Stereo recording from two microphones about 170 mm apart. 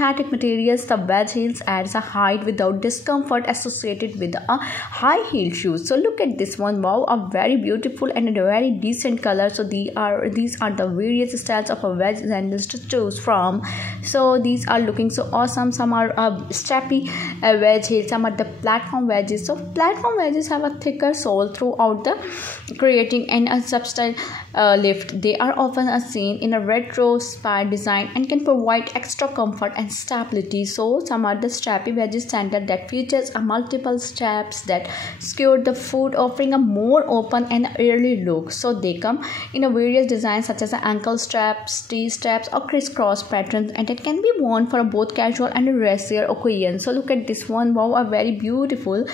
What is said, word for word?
Synthetic materials, the wedge heels adds a height without discomfort associated with a high heel shoes. So look at this one. Wow, a very beautiful and a very decent color. So these are these are the various styles of a wedge sandals to choose from. So these are looking so awesome. Some are uh, strappy uh, wedge heels, some are the platform wedges. So platform wedges have a thicker sole throughout the creating an a subtle uh, lift. They are often uh, seen in a retro inspired design and can provide extra comfort and stability. So some are the strappy wedges standard that features a multiple straps that secure the foot, offering a more open and airy look. So they come in a various designs such as ankle straps, T straps, or crisscross patterns, and it can be worn for both casual and racier occasions. So look at this one. Wow, a very beautiful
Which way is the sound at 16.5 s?
15° left (ahead or behind).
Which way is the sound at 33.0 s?
25° left (ahead or behind).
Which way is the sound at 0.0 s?
10° left (ahead or behind).